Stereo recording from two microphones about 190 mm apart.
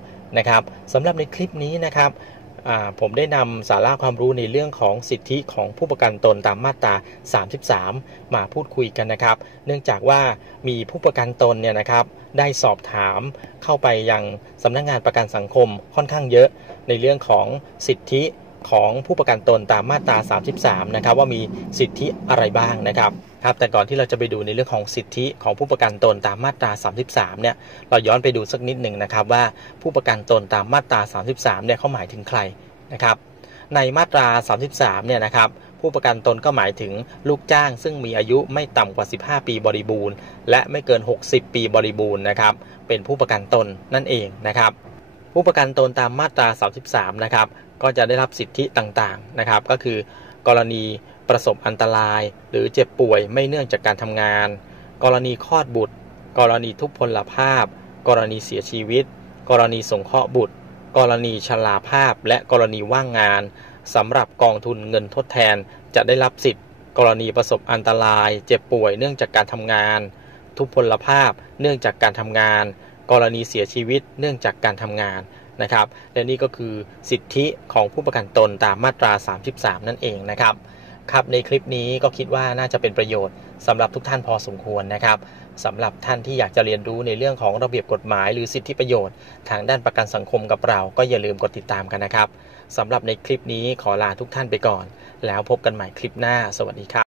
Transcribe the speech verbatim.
นะครับสำหรับในคลิปนี้นะครับผมได้นำสาระความรู้ในเรื่องของสิทธิของผู้ประกันตนตามมาตราสามสิบสามมาพูดคุยกันนะครับเนื่องจากว่ามีผู้ประกันตนเนี่ยนะครับได้สอบถามเข้าไปยังสำนักงานประกันสังคมค่อนข้างเยอะในเรื่องของสิทธิของผู้ประกันตนตามมาตราสามสิบสามนะครับว่ามีสิทธิอะไรบ้างนะครับครับแต่ก่อนที่เราจะไปดูในเรื่องของสิทธิของผู้ประกันตนตามมาตราสามสิบสามเนี่ยเราย้อนไปดูสักนิดหนึ่งนะครับว่าผู้ประกันตนตามมาตราสามสิบสามเนี่ยเขาหมายถึงใครนะครับในมาตราสามสิบสามเนี่ยนะครับผู้ประกันตนก็หมายถึงลูกจ้างซึ่งมีอายุไม่ต่ำกว่าสิบห้าปีบริบูรณ์และไม่เกินหกสิบปีบริบูรณ์นะครับเป็นผู้ประกันตนนั่นเองนะครับผู้ประกันตนตามมาตราสามสิบสามนะครับก็จะได้รับสิทธิต่างๆนะครับก็คือกรณีประสบอันตรายหรือเจ็บป่วยไม่เนื่องจากการทำงานกรณีคลอดบุตรกรณีทุพพลภาพกรณีเสียชีวิตกรณีสงเคราะห์บุตรกรณีชราภาพและกรณีว่างงานสำหรับกองทุนเงินทดแทนจะได้รับสิทธิ์กรณีประสบอันตรายเจ็บป่วยเนื่องจากการทำงานทุพพลภาพเนื่องจากการทำงานกรณีเสียชีวิตเนื่องจากการทำงานนะครับและนี่ก็คือสิทธิของผู้ประกันตนตามมาตราสามสิบสามนั่นเองนะครับครับในคลิปนี้ก็คิดว่าน่าจะเป็นประโยชน์สำหรับทุกท่านพอสมควรนะครับสำหรับท่านที่อยากจะเรียนรู้ในเรื่องของระเบียบกฎหมายหรือสิทธิประโยชน์ทางด้านประกันสังคมกับเราก็อย่าลืมกดติดตามกันนะครับสำหรับในคลิปนี้ขอลาทุกท่านไปก่อนแล้วพบกันใหม่คลิปหน้าสวัสดีครับ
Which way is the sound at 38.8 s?
60° left (ahead or behind).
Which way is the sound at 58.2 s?
55° left (ahead or behind).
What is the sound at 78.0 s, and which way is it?
Speech, 55° left (ahead or behind).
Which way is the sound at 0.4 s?
60° left (ahead or behind).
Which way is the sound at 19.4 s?
60° left (ahead or behind).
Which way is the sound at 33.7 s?
55° left (ahead or behind).